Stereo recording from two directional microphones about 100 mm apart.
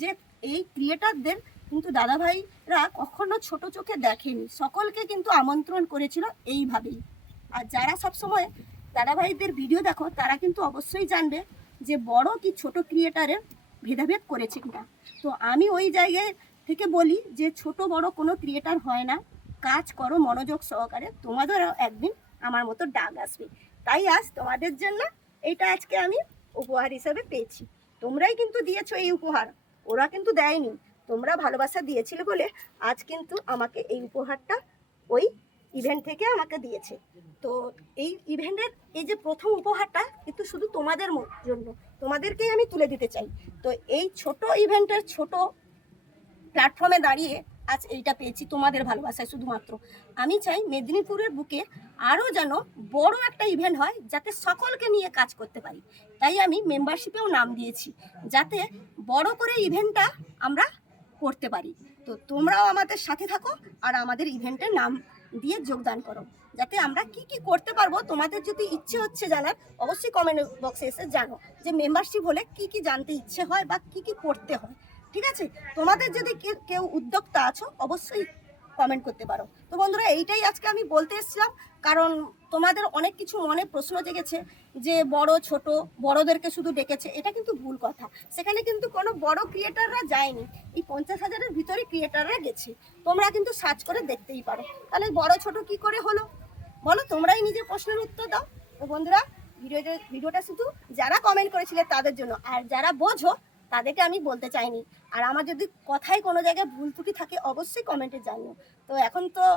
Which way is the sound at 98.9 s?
35° left (ahead or behind).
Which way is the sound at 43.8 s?
35° left (ahead or behind).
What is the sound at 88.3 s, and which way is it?
A woman's voice, 45° left (ahead or behind).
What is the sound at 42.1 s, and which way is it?
Speech, 25° left (ahead or behind).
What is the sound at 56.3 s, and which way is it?
A woman's voice, 45° left (ahead or behind).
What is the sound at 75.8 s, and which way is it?
A woman's voice, 35° left (ahead or behind).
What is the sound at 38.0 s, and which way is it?
Speech, 25° left (ahead or behind).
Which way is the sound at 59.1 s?
35° left (ahead or behind).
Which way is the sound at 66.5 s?
40° left (ahead or behind).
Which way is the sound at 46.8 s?
35° left (ahead or behind).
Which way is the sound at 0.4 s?
40° left (ahead or behind).